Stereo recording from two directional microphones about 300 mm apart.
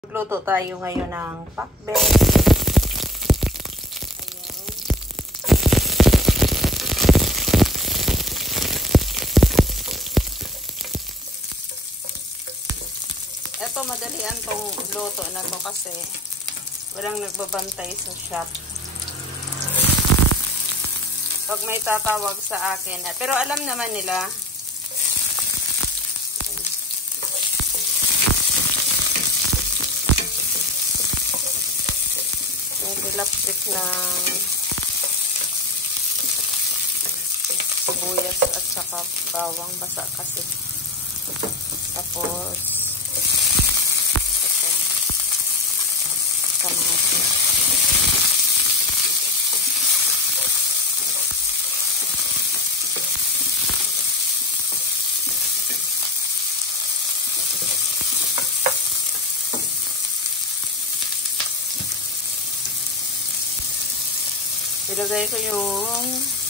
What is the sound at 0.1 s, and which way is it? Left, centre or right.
Speech, centre.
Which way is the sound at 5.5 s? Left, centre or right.
Centre.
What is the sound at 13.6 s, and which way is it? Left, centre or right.
Speech, centre.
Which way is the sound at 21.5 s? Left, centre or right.
Centre.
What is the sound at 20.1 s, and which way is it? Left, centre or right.
Static, right.